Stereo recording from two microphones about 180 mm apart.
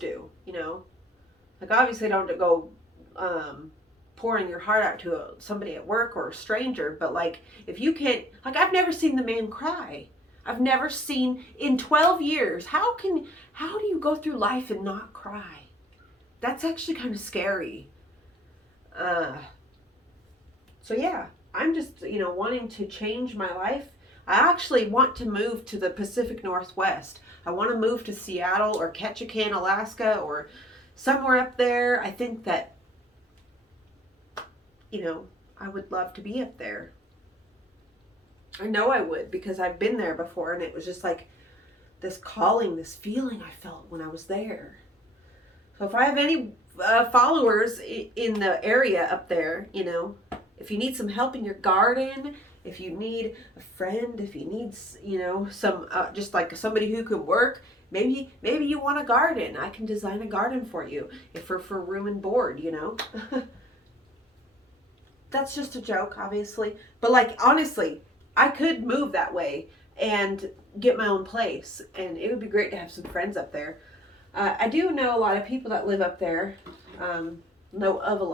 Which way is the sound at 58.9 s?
Centre (ahead or behind).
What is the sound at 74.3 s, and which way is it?
A woman's voice, centre (ahead or behind).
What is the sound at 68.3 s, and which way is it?
A woman's voice, 5° left (ahead or behind).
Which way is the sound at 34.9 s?
5° left (ahead or behind).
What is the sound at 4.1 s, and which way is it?
Speech, 5° left (ahead or behind).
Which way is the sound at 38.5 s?
10° right (ahead or behind).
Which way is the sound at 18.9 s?
5° left (ahead or behind).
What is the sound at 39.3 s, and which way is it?
Speech, 5° right (ahead or behind).